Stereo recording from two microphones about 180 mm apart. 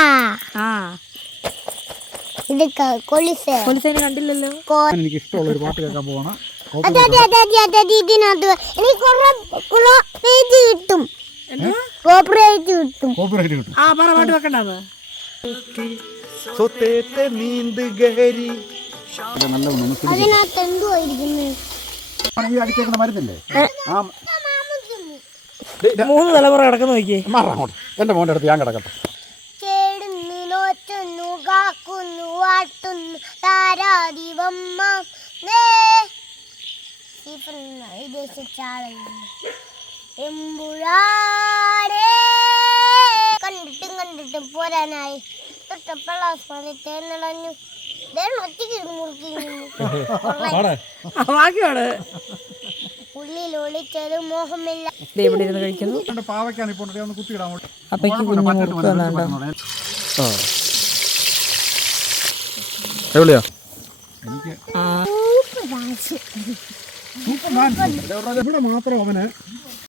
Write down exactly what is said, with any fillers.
ഇത് കൊലുസ് കൊലുസിനെ കണ്ടില്ലല്ലോ. എനിക്ക് ഇഷ്ടമുള്ള ഒരു പാട്ട് കേൾക്കാൻ പോവാണ്. ഇതിനകത്ത് എനിക്ക് കോപ്പറേറ്റ് കിട്ടും. കോപ്പറേറ്റ് കിട്ടും. കോപ്പറേറ്റ് കിട്ടും. ആ പറ പാട്ട് വെക്കണ്ടത്. സോത്തേത്തെ നീന്ത് ഗഹരി. നല്ല അതിനകത്ത് എന്തോ ഇരിക്കുന്നു. ഈ അടിച്ചേക്കുന്ന മരുന്നില്ലേ? ആ മൂന്ന് തലമുറ കിടക്കുന്ന നോക്കി മാറാങ്ങോട്ട്. എന്റെ മോന്റെ അടുത്ത് ഞാൻ കിടക്കട്ടെ. കണ്ടിട്ടും കണ്ടിട്ടും പോരാനായി തൊട്ടപ്പള്ളാസ്മരത്തേനളഞ്ഞു ഉള്ളിൽ ഒളിച്ചത് മോഹമില്ല. ഇവിടെ മാത്രം അവന്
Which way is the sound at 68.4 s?
70° right (ahead or behind).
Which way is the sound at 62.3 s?
35° right (ahead or behind).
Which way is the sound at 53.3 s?
Centre (ahead or behind).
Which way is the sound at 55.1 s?
10° left (ahead or behind).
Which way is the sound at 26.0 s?
15° left (ahead or behind).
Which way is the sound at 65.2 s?
5° left (ahead or behind).